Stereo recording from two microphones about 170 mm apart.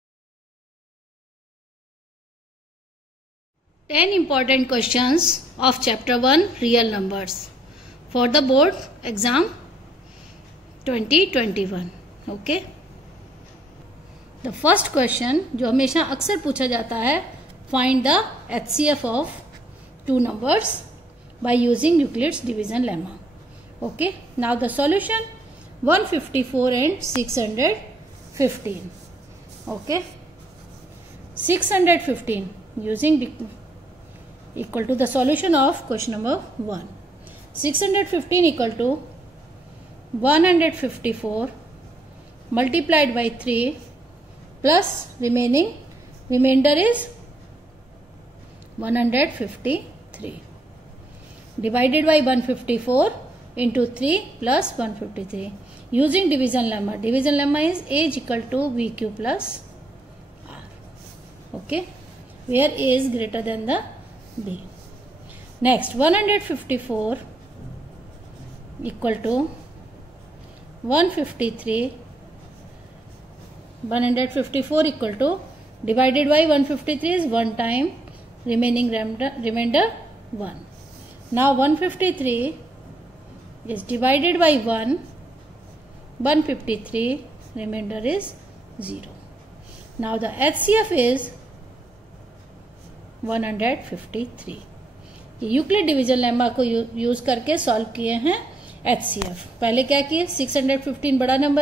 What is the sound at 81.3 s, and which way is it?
A woman's voice, 10° right (ahead or behind).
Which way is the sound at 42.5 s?
10° right (ahead or behind).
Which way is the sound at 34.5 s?
10° right (ahead or behind).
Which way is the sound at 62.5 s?
10° right (ahead or behind).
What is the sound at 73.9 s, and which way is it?
A woman's voice, 10° right (ahead or behind).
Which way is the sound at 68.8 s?
10° right (ahead or behind).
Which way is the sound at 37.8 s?
15° right (ahead or behind).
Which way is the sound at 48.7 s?
10° right (ahead or behind).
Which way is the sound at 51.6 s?
10° right (ahead or behind).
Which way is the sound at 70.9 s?
10° right (ahead or behind).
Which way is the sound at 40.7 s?
10° right (ahead or behind).